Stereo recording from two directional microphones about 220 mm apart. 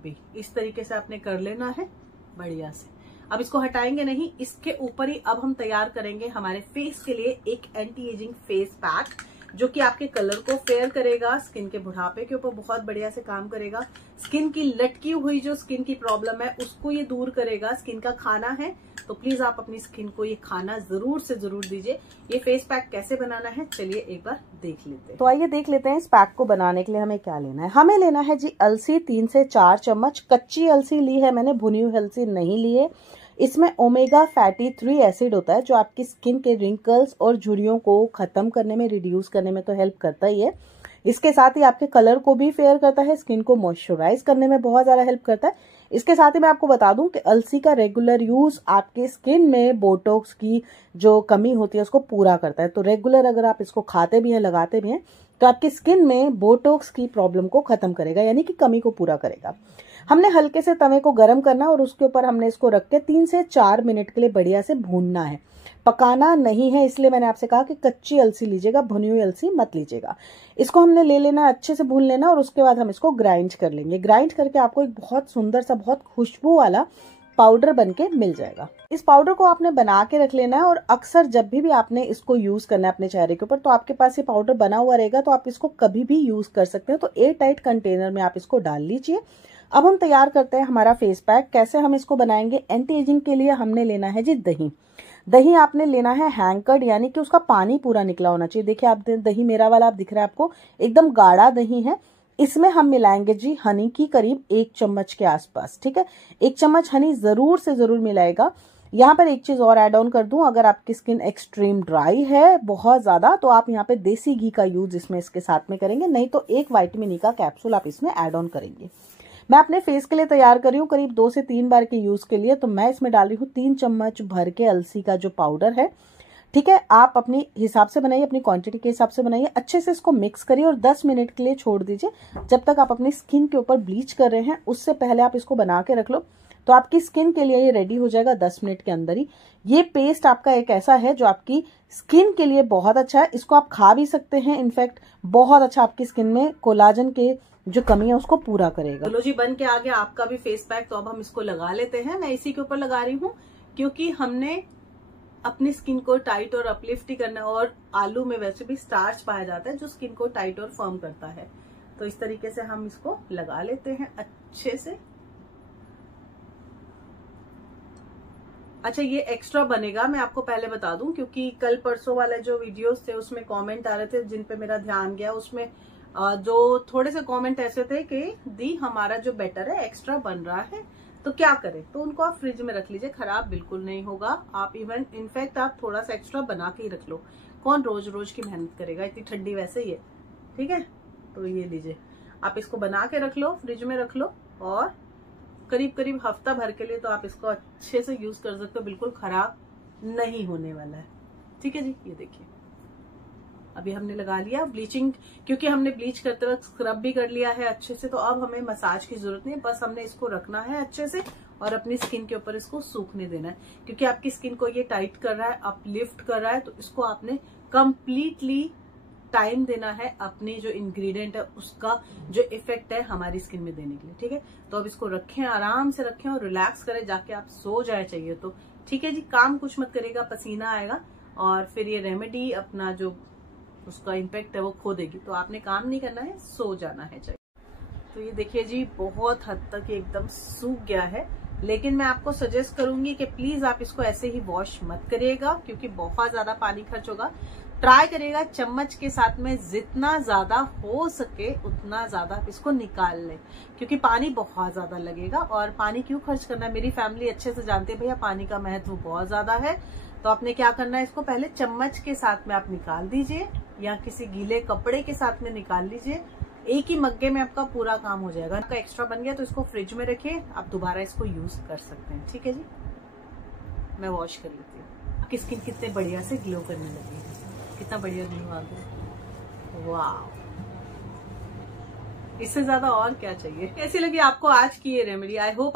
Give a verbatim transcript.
इस तरीके से आपने कर लेना है बढ़िया से। अब इसको हटाएंगे नहीं, इसके ऊपर ही अब हम तैयार करेंगे हमारे फेस के लिए एक एंटी एजिंग फेस पैक, जो कि आपके कलर को फेयर करेगा, स्किन के बुढ़ापे के ऊपर बहुत बढ़िया से काम करेगा, स्किन की लटकी हुई जो स्किन की प्रॉब्लम है उसको ये दूर करेगा। स्किन का खाना है तो प्लीज आप अपनी स्किन को ये खाना जरूर से जरूर दीजिए। ये फेस पैक कैसे बनाना है चलिए एक बार देख लेते हैं। तो आइए देख लेते हैं इस पैक को बनाने के लिए हमें क्या लेना है। हमें लेना है जी अलसी, तीन से चार चम्मच कच्ची अलसी ली है मैंने, भुनी हुई अलसी नहीं ली है। इसमें ओमेगा फैटी थ्री एसिड होता है जो आपकी स्किन के रिंकल्स और झुर्रियों को खत्म करने में, रिड्यूस करने में तो हेल्प करता ही है। इसके साथ ही आपके कलर को भी फेयर करता है, स्किन को मॉइस्चराइज करने में बहुत ज्यादा हेल्प करता है। इसके साथ ही मैं आपको बता दूं कि अलसी का रेगुलर यूज आपके स्किन में बोटॉक्स की जो कमी होती है उसको पूरा करता है। तो रेगुलर अगर आप इसको खाते भी हैं, लगाते भी हैं, तो आपकी स्किन में बोटॉक्स की प्रॉब्लम को खत्म करेगा, यानी कि कमी को पूरा करेगा। हमने हल्के से तवे को गर्म करना और उसके ऊपर हमने इसको रख के तीन से चार मिनट के लिए बढ़िया से भूनना है, पकाना नहीं है। इसलिए मैंने आपसे कहा कि कच्ची अलसी लीजिएगा, भुनी हुई अलसी मत लीजिएगा। इसको हमने ले लेना, अच्छे से भून लेना और उसके बाद हम इसको ग्राइंड कर लेंगे। ग्राइंड करके आपको एक बहुत सुंदर सा, बहुत खुशबू वाला पाउडर बनके मिल जाएगा। इस पाउडर को आपने बना के रख लेना है और अक्सर जब भी भी आपने इसको यूज करना है अपने चेहरे के ऊपर, तो आपके पास ये पाउडर बना हुआ रहेगा, तो आप इसको कभी भी यूज कर सकते हो। तो एयर टाइट कंटेनर में आप इसको डाल लीजिए। अब हम तैयार करते हैं हमारा फेस पैक। कैसे हम इसको बनाएंगे? एंटी एजिंग के लिए हमने लेना है जी दही। दही आपने लेना है हैंकर्ड, यानी कि उसका पानी पूरा निकला होना चाहिए। देखिए आप दही मेरा वाला आप दिख रहा है आपको, एकदम गाढ़ा दही है। इसमें हम मिलाएंगे जी हनी की करीब एक चम्मच के आसपास, ठीक है। एक चम्मच हनी जरूर से जरूर मिलाएगा। यहाँ पर एक चीज और ऐड ऑन कर दूं, अगर आपकी स्किन एक्सट्रीम ड्राई है बहुत ज्यादा, तो आप यहाँ पे देसी घी का यूज इसमें इसके साथ में करेंगे, नहीं तो एक विटामिन ई का कैप्सूल आप इसमें ऐड ऑन करेंगे। मैं अपने फेस के लिए तैयार कर रही हूँ करीब दो से तीन बार के यूज के लिए, तो मैं इसमें डाल रही हूँ तीन चम्मच भर के अलसी का जो पाउडर है, ठीक है। आप अपनी हिसाब से बनाइए, अपनी क्वांटिटी के हिसाब से बनाइए। अच्छे से इसको मिक्स करिए और दस मिनट के लिए छोड़ दीजिए। जब तक आप अपनी स्किन के ऊपर ब्लीच कर रहे हैं उससे पहले आप इसको बना के रख लो, तो आपकी स्किन के लिए ये रेडी हो जाएगा दस मिनट के अंदर ही। ये पेस्ट आपका एक ऐसा है जो आपकी स्किन के लिए बहुत अच्छा है। इसको आप खा भी सकते हैं, इनफैक्ट बहुत अच्छा आपकी स्किन में कोलाजन के जो कमी है उसको पूरा करेगा। चलो जी बन के आ गया आपका भी फेस पैक। तो अब हम इसको लगा लेते हैं। मैं इसी के ऊपर लगा रही हूँ क्योंकि हमने अपनी स्किन को टाइट और अपलिफ्ट ही करना है, और आलू में वैसे भी स्टार्च पाया जाता है जो स्किन को टाइट और फर्म करता है। तो इस तरीके से हम इसको लगा लेते हैं अच्छे से। अच्छा, ये एक्स्ट्रा बनेगा, मैं आपको पहले बता दूं, क्योंकि कल परसों वाले जो वीडियोस थे उसमें कमेंट आ रहे थे जिन पे मेरा ध्यान गया। उसमें जो थोड़े से कमेंट ऐसे थे कि दी हमारा जो बैटर है एक्स्ट्रा बन रहा है तो क्या करें, तो उनको आप फ्रिज में रख लीजिए, खराब बिल्कुल नहीं होगा। आप इवन इनफैक्ट आप थोड़ा सा एक्स्ट्रा बना के ही रख लो, कौन रोज रोज की मेहनत करेगा, इतनी ठंडी वैसे ही है, ठीक है। तो ये लीजिए, आप इसको बना के रख लो, फ्रिज में रख लो, और करीब करीब हफ्ता भर के लिए तो आप इसको अच्छे से यूज कर सकते हो, बिल्कुल खराब नहीं होने वाला है, ठीक है जी। ये देखिए अभी हमने लगा लिया ब्लीचिंग, क्योंकि हमने ब्लीच करते वक्त स्क्रब भी कर लिया है अच्छे से, तो अब हमें मसाज की जरूरत नहीं है, बस हमने इसको रखना है अच्छे से और अपनी स्किन के ऊपर इसको सूखने देना है। क्योंकि आपकी स्किन को ये टाइट कर रहा है, अपलिफ्ट कर रहा है, तो इसको आपने कंप्लीटली टाइम देना है अपनी जो इंग्रेडिएंट है उसका जो इफेक्ट है हमारी स्किन में देने के लिए, ठीक है। तो अब इसको रखें, आराम से रखें और रिलैक्स करें, जाके आप सो जाए चाहिए तो, ठीक है जी। काम कुछ मत करेगा, पसीना आएगा और फिर ये रेमेडी अपना जो उसका इम्पैक्ट है वो खो देगी। तो आपने काम नहीं करना है, सो जाना है चाहिए। तो ये देखिए जी, बहुत हद तक एकदम सूख गया है, लेकिन मैं आपको सजेस्ट करूंगी कि प्लीज आप इसको ऐसे ही वॉश मत करिएगा, क्योंकि बहुत ज्यादा पानी खर्च होगा। ट्राई करिएगा चम्मच के साथ में जितना ज्यादा हो सके उतना ज्यादा आप इसको निकाल लें, क्योंकि पानी बहुत ज्यादा लगेगा। और पानी क्यों खर्च करना है, मेरी फैमिली अच्छे से जानती है भैया पानी का महत्व बहुत ज्यादा है। तो आपने क्या करना है, इसको पहले चम्मच के साथ में आप निकाल दीजिए या किसी गीले कपड़े के साथ में निकाल लीजिए। एक ही मग्गे में आपका पूरा काम हो जाएगा। आपका एक्स्ट्रा बन गया तो इसको फ्रिज में रखिए, आप दोबारा इसको यूज कर सकते हैं, ठीक है जी। मैं वॉश कर लेती हूँ। आपकी स्किन कितने बढ़िया से ग्लो करने लगी है, कितना बढ़िया ग्लो आ गया, वाह, इससे ज्यादा और क्या चाहिए। कैसी लगी आपको आज की ये रेमेडी? I hope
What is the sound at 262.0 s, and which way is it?
A woman's voice, 10° right (ahead or behind).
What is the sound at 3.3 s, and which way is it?
Speech, 5° right (ahead or behind).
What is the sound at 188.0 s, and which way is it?
Speech, 5° right (ahead or behind).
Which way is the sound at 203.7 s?
10° right (ahead or behind).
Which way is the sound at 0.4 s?
10° right (ahead or behind).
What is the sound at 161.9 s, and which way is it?
Speech, 10° right (ahead or behind).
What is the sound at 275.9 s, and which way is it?
A woman's voice, 10° right (ahead or behind).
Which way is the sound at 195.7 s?
5° right (ahead or behind).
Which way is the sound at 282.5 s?
10° right (ahead or behind).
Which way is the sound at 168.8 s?
5° right (ahead or behind).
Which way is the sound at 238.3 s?
5° right (ahead or behind).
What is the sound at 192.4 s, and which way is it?
A woman's voice, 10° right (ahead or behind).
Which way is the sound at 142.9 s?
15° right (ahead or behind).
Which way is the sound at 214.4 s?
10° right (ahead or behind).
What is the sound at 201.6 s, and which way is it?
Speech, 5° right (ahead or behind).